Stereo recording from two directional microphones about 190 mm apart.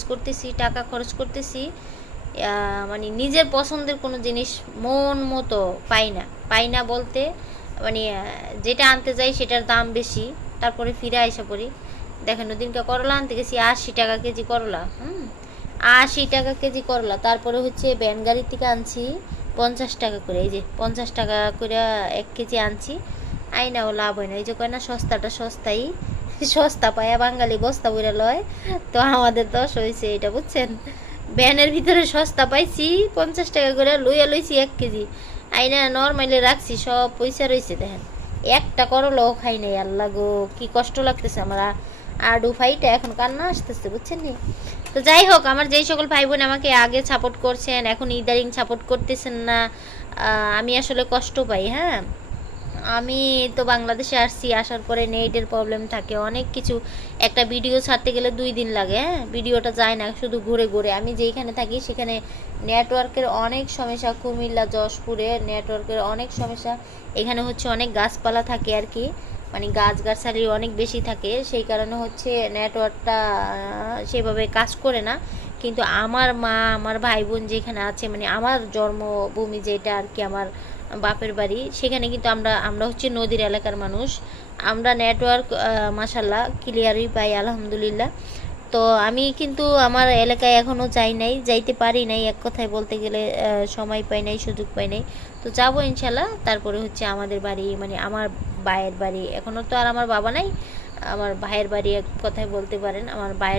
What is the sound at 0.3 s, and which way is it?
A woman's voice, 10° left (ahead or behind).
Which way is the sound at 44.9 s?
5° left (ahead or behind).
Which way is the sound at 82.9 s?
5° left (ahead or behind).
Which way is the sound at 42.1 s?
15° left (ahead or behind).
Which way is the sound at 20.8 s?
10° left (ahead or behind).